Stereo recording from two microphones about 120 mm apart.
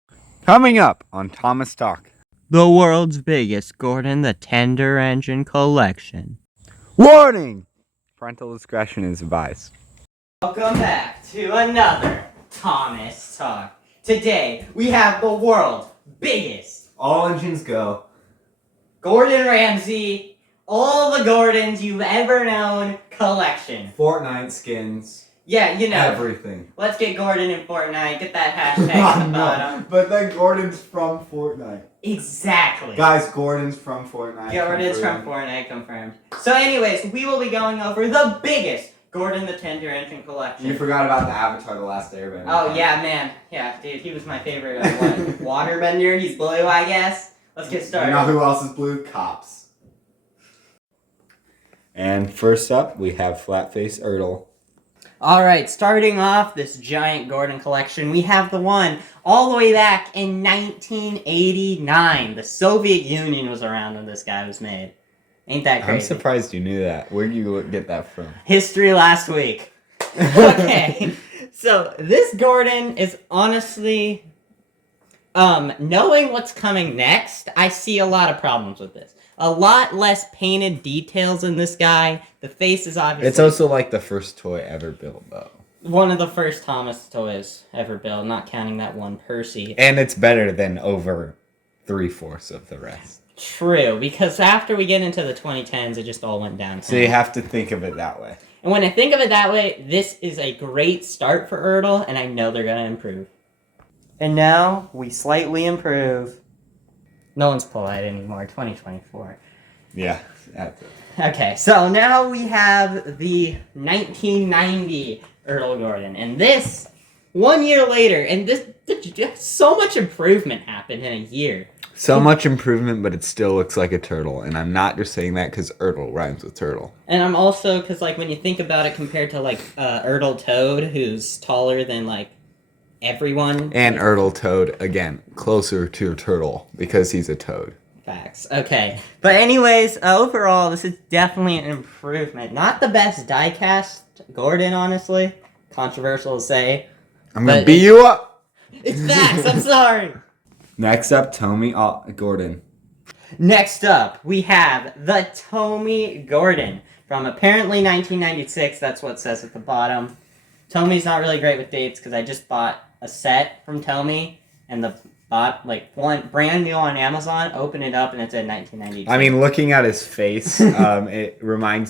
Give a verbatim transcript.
Coming up on Thomas Talk. The world's biggest Gordon the Tender Engine collection. Warning! Parental discretion is advised. Welcome back to another Thomas Talk. Today, we have the world's biggest. All engines go. Gordon Ramsay, all the Gordons you've ever known collection. Fortnite skins. Yeah, you know. Everything. Let's get Gordon in Fortnite. Get that hashtag at the bottom. But then Gordon's from Fortnite. Exactly. Guys, Gordon's from Fortnite. Gordon's from Fortnite, confirmed. So anyways, we will be going over the biggest Gordon the Tender Engine collection. You forgot about the Avatar The Last Airbender. Oh, yeah, man. Yeah, dude, he was my favorite uh, what, waterbender. He's blue, I guess. Let's get started. You know who else is blue? Cops. And first up, we have Flatface Ertl. Alright, starting off this giant Gordon collection, we have the one all the way back in nineteen eighty-nine. The Soviet Union was around when this guy was made. Ain't that crazy? I'm surprised you knew that. Where did you get that from? History last week. Okay, so this Gordon is honestly, um, knowing what's coming next, I see a lot of problems with this. A lot less painted details in this guy. The face is obviously... It's also like the first toy ever built, though. One of the first Thomas toys ever built, not counting that one Percy. And it's better than over three-fourths of the rest. True, because after we get into the twenty tens, it just all went down. So you have to think of it that way. And when I think of it that way, this is a great start for Ertl, and I know they're going to improve. And now, we slightly improve. No one's polite anymore, twenty twenty-four. Yeah, that's it. Okay, so now we have the nineteen ninety Ertl Gordon. And this, one year later, and this, so much improvement happened in a year. So much improvement, but it still looks like a turtle. And I'm not just saying that because Ertl rhymes with turtle. And I'm also, because like when you think about it compared to like uh, Ertl Toad, who's taller than like everyone. And Ertl Toad, again, closer to a turtle because he's a toad. Facts. Okay. But anyways, uh, overall, this is definitely an improvement. Not the best die-cast Gordon, honestly. Controversial to say. I'm going to beat you up. It's facts. I'm sorry. Next up, Tommy uh, Gordon. Next up, we have the Tommy Gordon from apparently nineteen ninety-six. That's what it says at the bottom. Tommy's not really great with dates because I just bought a set from Tommy and the bought like one brand new on Amazon. Open it up and it said nineteen ninety-two. I mean, looking at his face, um, it reminds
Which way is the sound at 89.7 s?
Centre (ahead or behind).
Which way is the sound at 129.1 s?
60° right (ahead or behind).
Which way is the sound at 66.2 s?
Centre (ahead or behind).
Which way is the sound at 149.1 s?
50° right (ahead or behind).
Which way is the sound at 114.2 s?
50° right (ahead or behind).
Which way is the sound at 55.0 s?
25° right (ahead or behind).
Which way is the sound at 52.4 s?
50° right (ahead or behind).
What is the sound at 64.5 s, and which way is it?
Speech, 30° right (ahead or behind).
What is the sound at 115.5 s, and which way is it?
Speech, 90° right.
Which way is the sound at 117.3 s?
50° right (ahead or behind).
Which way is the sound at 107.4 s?
30° right (ahead or behind).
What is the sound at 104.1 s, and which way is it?
Speech, 25° right (ahead or behind).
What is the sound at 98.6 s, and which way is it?
Speech, 50° right (ahead or behind).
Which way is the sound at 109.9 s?
Centre (ahead or behind).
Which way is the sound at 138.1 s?
50° right (ahead or behind).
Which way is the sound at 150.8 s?
60° right (ahead or behind).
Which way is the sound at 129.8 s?
70° right (ahead or behind).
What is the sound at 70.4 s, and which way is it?
Speech, 60° right (ahead or behind).